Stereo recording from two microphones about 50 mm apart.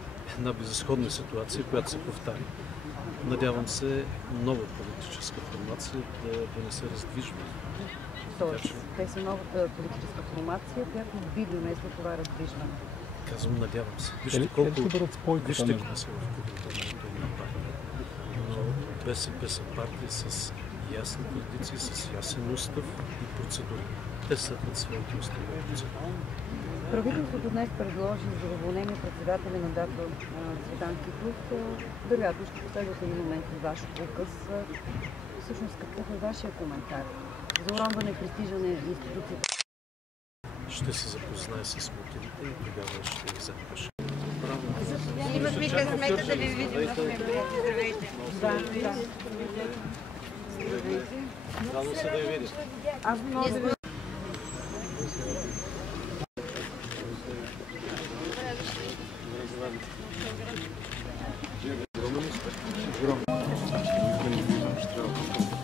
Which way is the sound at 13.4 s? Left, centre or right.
Centre.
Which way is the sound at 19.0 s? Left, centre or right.
Centre.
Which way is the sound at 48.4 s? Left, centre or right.
Centre.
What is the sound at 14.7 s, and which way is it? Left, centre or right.
Speech, left.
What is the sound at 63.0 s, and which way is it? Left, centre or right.
Music, centre.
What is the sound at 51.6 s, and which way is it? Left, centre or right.
Speech, centre.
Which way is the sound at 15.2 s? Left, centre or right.
Centre.